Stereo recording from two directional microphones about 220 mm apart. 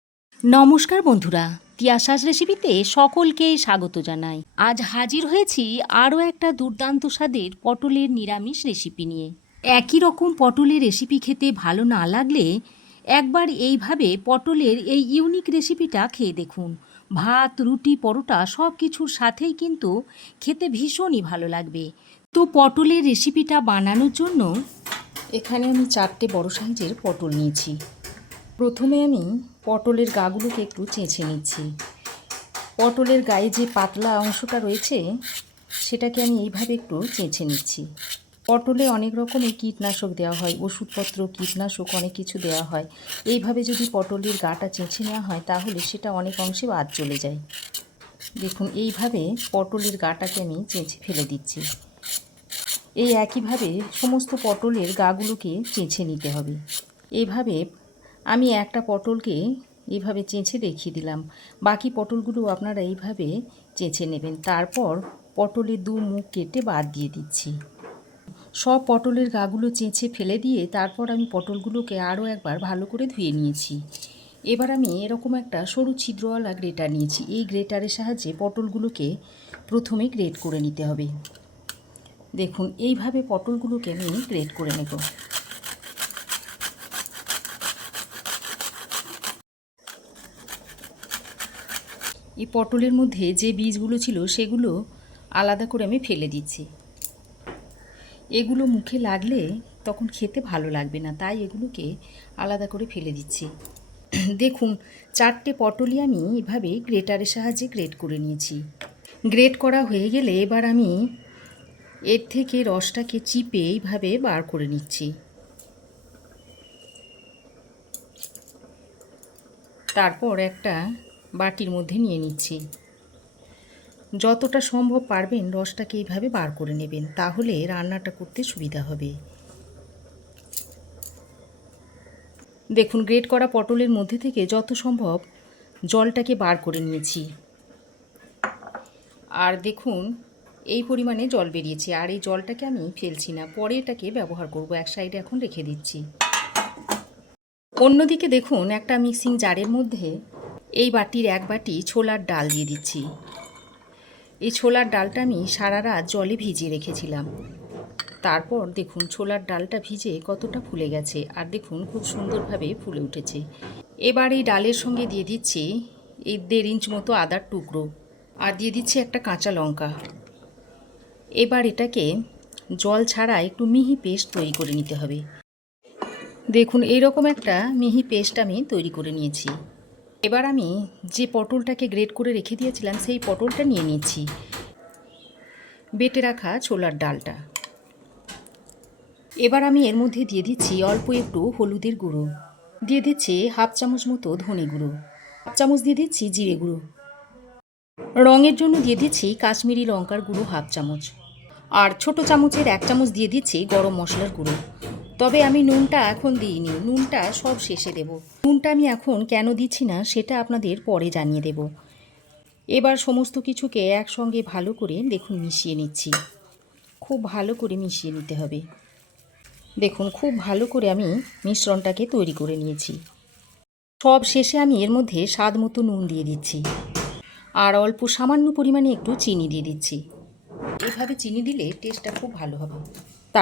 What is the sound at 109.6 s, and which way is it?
A woman's voice, 35° left (ahead or behind).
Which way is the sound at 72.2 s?
90° left.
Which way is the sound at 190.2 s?
35° left (ahead or behind).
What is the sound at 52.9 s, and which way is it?
A woman's voice, 20° left (ahead or behind).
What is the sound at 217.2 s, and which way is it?
Speech, 30° left (ahead or behind).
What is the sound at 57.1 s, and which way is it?
A woman's voice, 25° left (ahead or behind).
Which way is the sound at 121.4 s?
35° left (ahead or behind).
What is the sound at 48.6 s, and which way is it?
A woman's voice, 20° left (ahead or behind).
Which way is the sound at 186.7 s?
30° left (ahead or behind).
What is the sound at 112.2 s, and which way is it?
A woman's voice, 35° left (ahead or behind).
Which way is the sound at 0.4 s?
30° left (ahead or behind).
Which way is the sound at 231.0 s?
35° left (ahead or behind).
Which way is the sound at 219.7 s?
30° left (ahead or behind).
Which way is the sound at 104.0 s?
35° left (ahead or behind).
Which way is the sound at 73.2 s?
25° left (ahead or behind).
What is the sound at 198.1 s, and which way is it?
Speech, 25° left (ahead or behind).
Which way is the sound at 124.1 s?
30° left (ahead or behind).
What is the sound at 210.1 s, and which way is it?
Speech, 30° left (ahead or behind).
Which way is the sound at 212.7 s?
30° left (ahead or behind).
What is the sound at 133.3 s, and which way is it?
Speech, 30° left (ahead or behind).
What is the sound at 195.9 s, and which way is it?
A woman's voice, 30° left (ahead or behind).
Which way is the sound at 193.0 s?
30° left (ahead or behind).